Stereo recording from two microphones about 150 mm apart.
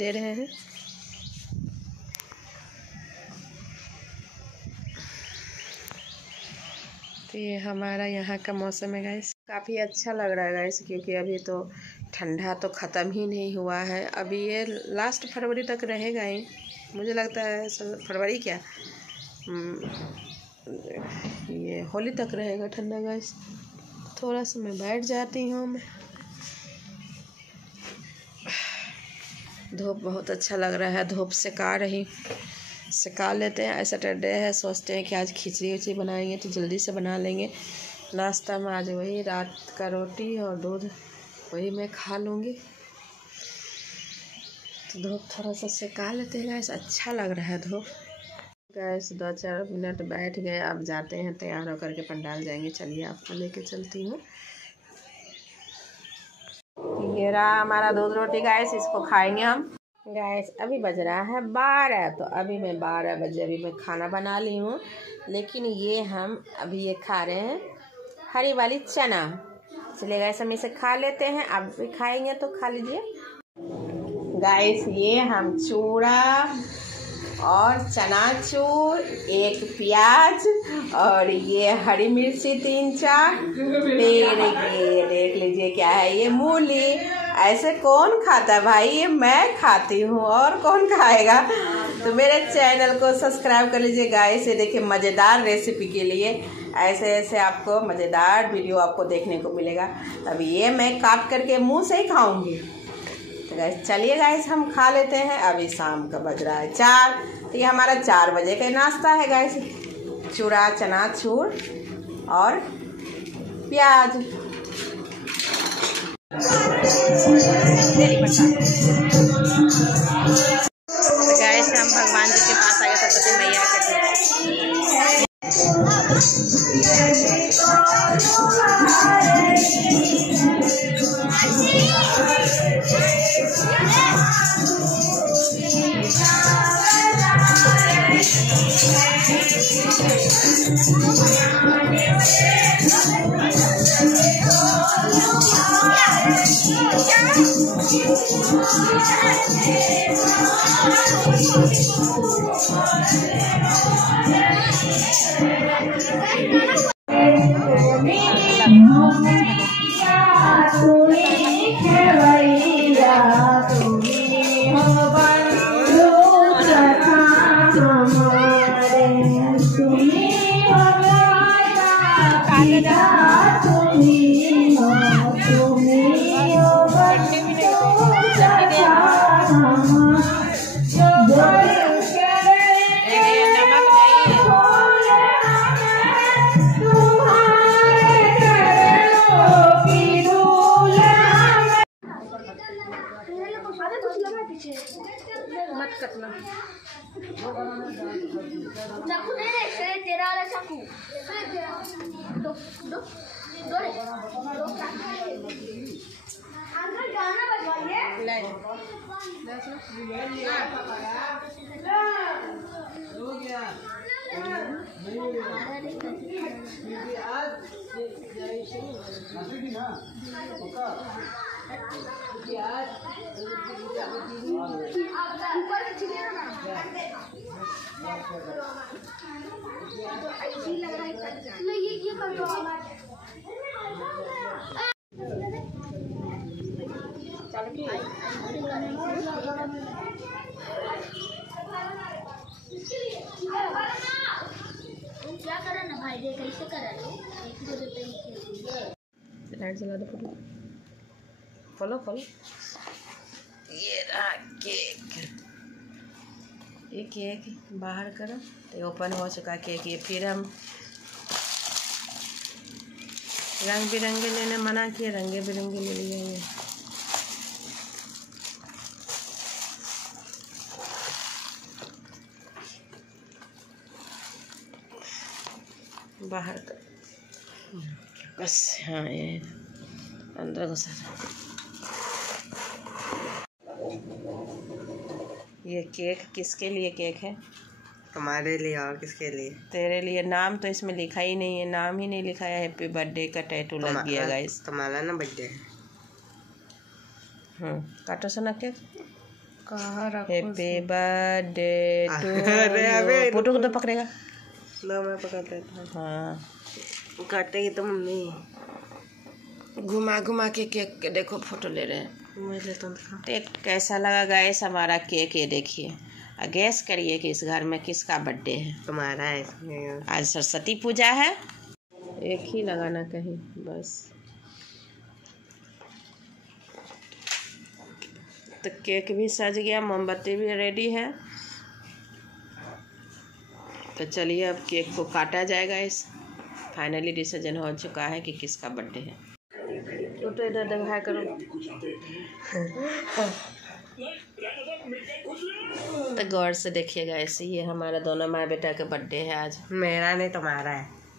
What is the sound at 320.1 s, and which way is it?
A woman's voice, 10° left (ahead or behind).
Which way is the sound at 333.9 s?
10° left (ahead or behind).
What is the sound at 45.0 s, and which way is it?
Speech, 10° right (ahead or behind).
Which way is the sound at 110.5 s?
20° left (ahead or behind).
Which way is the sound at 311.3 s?
45° right (ahead or behind).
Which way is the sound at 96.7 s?
20° left (ahead or behind).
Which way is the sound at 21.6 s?
15° right (ahead or behind).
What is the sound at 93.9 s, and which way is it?
A woman's voice, 20° left (ahead or behind).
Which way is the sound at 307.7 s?
10° right (ahead or behind).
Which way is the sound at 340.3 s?
15° left (ahead or behind).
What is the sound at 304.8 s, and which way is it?
Speech, 30° right (ahead or behind).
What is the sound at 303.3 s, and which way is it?
Speech, 10° left (ahead or behind).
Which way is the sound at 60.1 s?
15° right (ahead or behind).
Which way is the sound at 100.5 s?
20° left (ahead or behind).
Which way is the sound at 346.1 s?
5° left (ahead or behind).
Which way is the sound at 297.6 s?
10° left (ahead or behind).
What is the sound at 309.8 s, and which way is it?
A woman's voice, 50° right (ahead or behind).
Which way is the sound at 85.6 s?
25° left (ahead or behind).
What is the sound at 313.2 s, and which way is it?
A woman's voice, 10° left (ahead or behind).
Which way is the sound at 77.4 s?
35° left (ahead or behind).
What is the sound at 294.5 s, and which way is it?
Speech, 20° right (ahead or behind).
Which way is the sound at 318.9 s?
10° right (ahead or behind).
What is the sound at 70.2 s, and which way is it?
Speech, 15° right (ahead or behind).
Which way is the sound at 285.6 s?
5° left (ahead or behind).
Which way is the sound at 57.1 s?
10° left (ahead or behind).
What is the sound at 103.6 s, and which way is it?
A woman's voice, 20° left (ahead or behind).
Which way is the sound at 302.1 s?
30° right (ahead or behind).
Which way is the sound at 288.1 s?
20° right (ahead or behind).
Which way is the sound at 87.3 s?
20° left (ahead or behind).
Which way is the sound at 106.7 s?
20° left (ahead or behind).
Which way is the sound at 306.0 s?
5° left (ahead or behind).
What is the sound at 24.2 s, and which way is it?
Speech, 5° right (ahead or behind).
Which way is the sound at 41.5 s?
Centre (ahead or behind).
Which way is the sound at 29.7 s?
5° right (ahead or behind).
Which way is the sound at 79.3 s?
25° left (ahead or behind).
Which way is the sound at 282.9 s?
5° left (ahead or behind).